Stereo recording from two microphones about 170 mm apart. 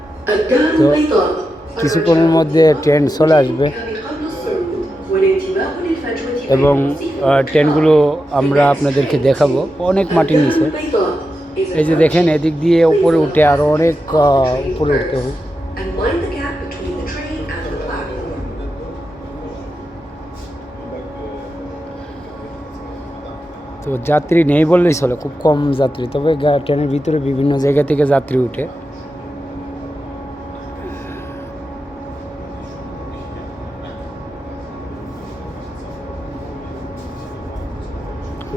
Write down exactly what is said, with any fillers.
তো কিছুক্ষণের মধ্যে ট্রেন চলে আসবে এবং ট্রেনগুলো আমরা আপনাদেরকে দেখাবো। অনেক মাটির নিচে এই যে দেখেন, এদিক দিয়ে উপরে উঠে আরও অনেক উপরে উঠতে হবে। তো যাত্রী নেই বললেই চলে, খুব কম যাত্রী, তবে ট্রেনের ভিতরে বিভিন্ন জায়গা থেকে যাত্রী উঠে।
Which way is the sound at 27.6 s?
15° left (ahead or behind).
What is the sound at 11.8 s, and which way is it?
Speech, 10° left (ahead or behind).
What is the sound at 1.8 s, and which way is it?
Speech, 20° left (ahead or behind).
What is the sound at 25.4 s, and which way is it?
Speech, 25° left (ahead or behind).